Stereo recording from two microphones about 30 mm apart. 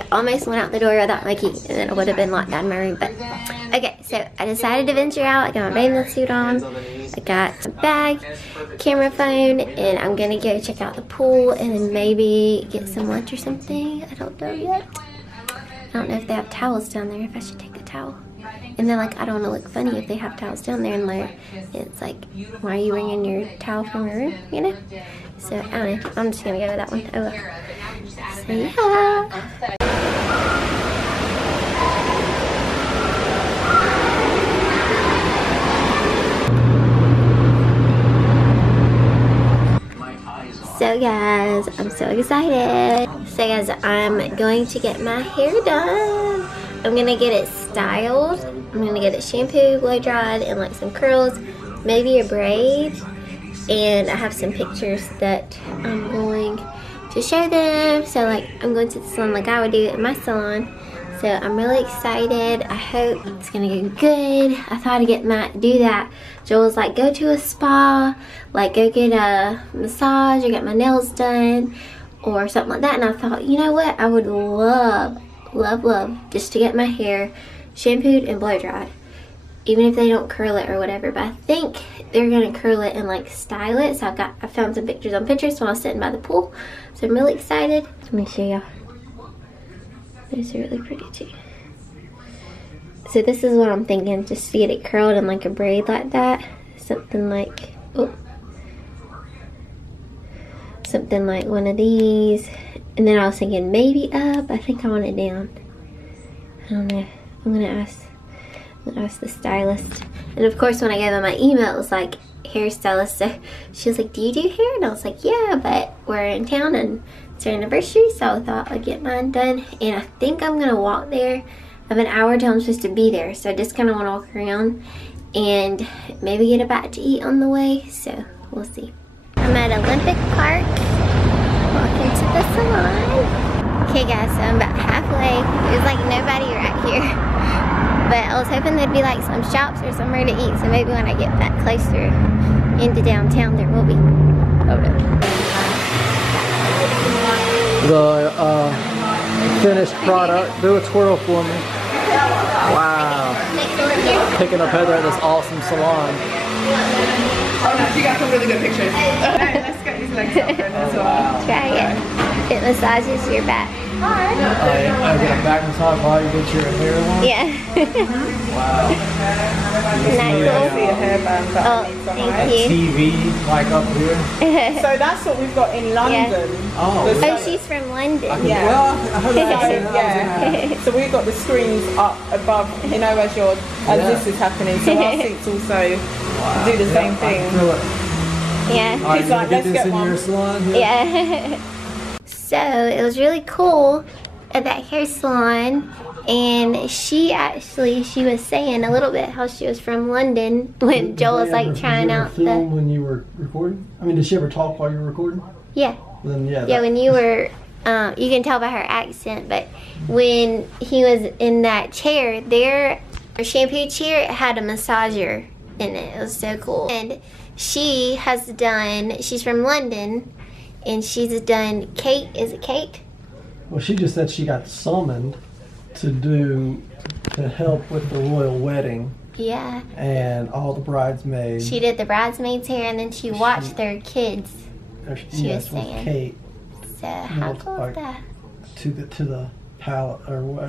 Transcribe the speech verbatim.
Almost went out the door without my key, and then I would have been locked down in my room. But okay, so I decided to venture out. I got my bathing suit on, I got a bag, camera, phone, and I'm gonna go check out the pool and then maybe get some lunch or something. I don't know yet. I don't know if they have towels down there, if I should take a towel. And then, like, I don't want to look funny if they have towels down there and like, it's like, why are you bringing your towel from your room, you know? So, I don't know. I'm just gonna go with that one. Oh well. So, yeah. So guys, I'm so excited. So guys, I'm going to get my hair done. I'm gonna get it styled. I'm gonna get it shampooed, blow dried, and like some curls, maybe a braid. And I have some pictures that I'm going to show them. So like, I'm going to the salon like I would do at my salon. So I'm really excited. I hope it's gonna go good. I thought I'd get Matt do that. Joel was like, go to a spa, like go get a massage or get my nails done or something like that. And I thought, you know what? I would love, love, love just to get my hair shampooed and blow dried. Even if they don't curl it or whatever. But I think they're gonna curl it and like style it. So I've got, I found some pictures on Pinterest when I was sitting by the pool. So I'm really excited. Let me show y'all. These are really pretty too. So this is what I'm thinking, just to get it curled in like a braid like that. Something like, oh. Something like one of these. And then I was thinking maybe up. I think I want it down. I don't know. I'm gonna ask, I'm gonna ask the stylist. And of course when I gave her my email, it was like hairstylist. So she was like, do you do hair? And I was like, yeah, but we're in town and it's our anniversary, so I thought I'd get mine done. And I think I'm gonna walk there. I have an hour till I'm supposed to be there, so I just kind of want to walk around and maybe get a bite to eat on the way. So we'll see. I'm at Olympic Park, walking to the salon. Okay guys, so I'm about halfway. There's like nobody right here, but I was hoping there'd be like some shops or somewhere to eat. So maybe when I get back closer into downtown, there will be. Hold up. The uh, finished product. Do a twirl for me. Wow. Picking up Heather at this awesome salon. Oh no, she got some really good pictures. Alright, let's get these legs open as well. Try it. It massages your back. Hi. Uh, I get a back massage while you get your hair on? Yeah. Wow. Nice. Oh, thank you. T V like up here. So that's what we've got in London. Yeah. Oh. Oh, she's from London. Yeah. Well, I heard that. Yeah. So we've got the screens up above, you know, as you're, as yeah. this is happening. So our seats also wow. do the yeah, same thing. Yeah. Right, he's like, let's get one. Your salon here? Yeah. So it was really cool at that hair salon, and she actually, she was saying a little bit how she was from London when Joel was like trying out the... when you were recording? I mean, did she ever talk while you were recording? Yeah. Then, yeah, yeah, when you were, um, you can tell by her accent, but when he was in that chair, their shampoo chair had a massager in it. It was so cool. And she has done, she's from London, and she's done Kate, is it Kate? Well, she just said she got summoned to do, to help with the royal wedding. Yeah. And all the bridesmaids. She did the bridesmaids' hair, and then she watched she, their kids. She yes, was saying. Kate. So how cool is that? To the, to the palette, or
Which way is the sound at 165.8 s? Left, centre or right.
Centre.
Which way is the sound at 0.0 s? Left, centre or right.
Centre.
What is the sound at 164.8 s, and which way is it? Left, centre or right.
Speech, centre.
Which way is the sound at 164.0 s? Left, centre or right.
Centre.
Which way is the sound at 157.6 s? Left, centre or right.
Left.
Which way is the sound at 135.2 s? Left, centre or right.
Centre.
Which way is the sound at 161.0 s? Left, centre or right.
Centre.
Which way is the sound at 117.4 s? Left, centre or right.
Centre.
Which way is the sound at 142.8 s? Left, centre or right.
Centre.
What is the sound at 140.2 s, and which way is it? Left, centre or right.
Speech, centre.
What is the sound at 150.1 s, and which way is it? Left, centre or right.
Speech, centre.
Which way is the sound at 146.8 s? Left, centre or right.
Centre.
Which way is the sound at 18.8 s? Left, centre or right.
Centre.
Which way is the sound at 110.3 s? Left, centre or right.
Centre.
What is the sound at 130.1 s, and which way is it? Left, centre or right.
Speech, right.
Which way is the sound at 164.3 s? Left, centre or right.
Centre.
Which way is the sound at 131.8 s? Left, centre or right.
Centre.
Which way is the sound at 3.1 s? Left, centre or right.
Left.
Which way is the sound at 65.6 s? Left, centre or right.
Centre.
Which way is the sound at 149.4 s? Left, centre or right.
Right.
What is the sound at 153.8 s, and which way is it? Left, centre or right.
Chatter, centre.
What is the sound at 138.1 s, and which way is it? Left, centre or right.
Speech, centre.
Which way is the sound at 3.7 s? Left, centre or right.
Centre.